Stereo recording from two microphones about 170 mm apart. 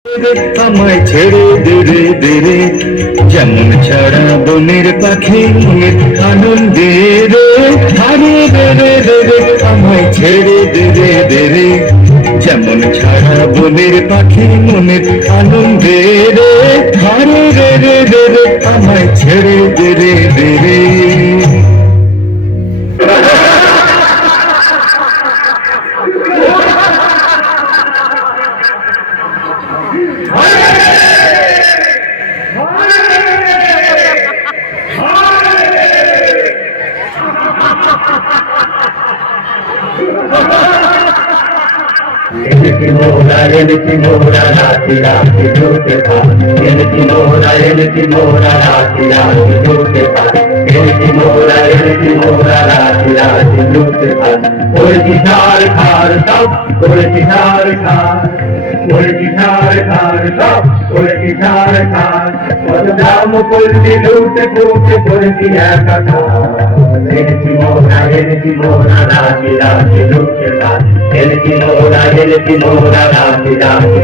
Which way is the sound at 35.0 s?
45° left (ahead or behind).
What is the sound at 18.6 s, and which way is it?
Music, 45° left (ahead or behind).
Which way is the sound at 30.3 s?
45° left (ahead or behind).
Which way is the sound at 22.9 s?
50° left (ahead or behind).